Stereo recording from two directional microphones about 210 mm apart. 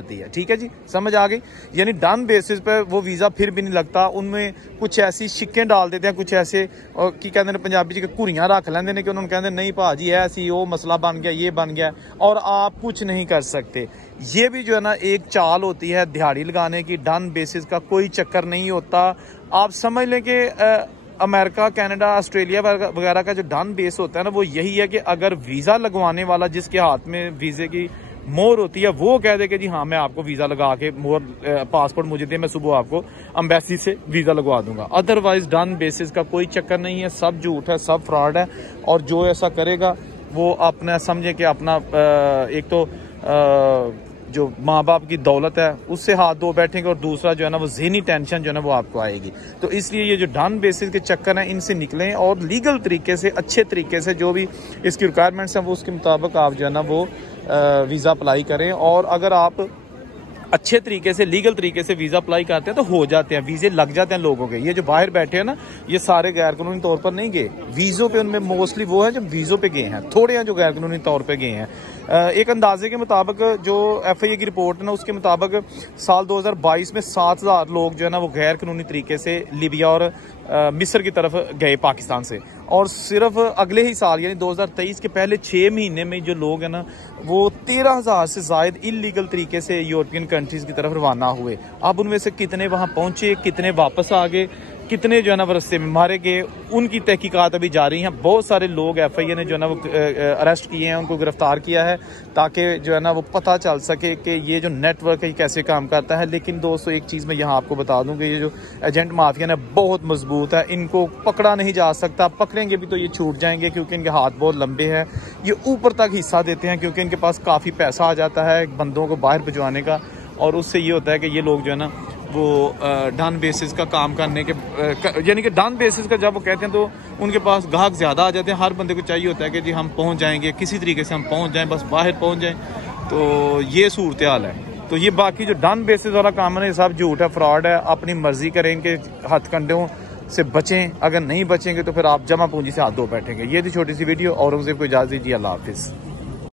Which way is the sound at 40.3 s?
10° right (ahead or behind).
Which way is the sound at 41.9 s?
5° right (ahead or behind).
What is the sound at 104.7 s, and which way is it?
Speech, 15° right (ahead or behind).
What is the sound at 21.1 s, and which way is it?
A man's voice, 15° right (ahead or behind).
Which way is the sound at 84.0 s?
15° right (ahead or behind).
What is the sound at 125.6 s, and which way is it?
A man's voice, 10° right (ahead or behind).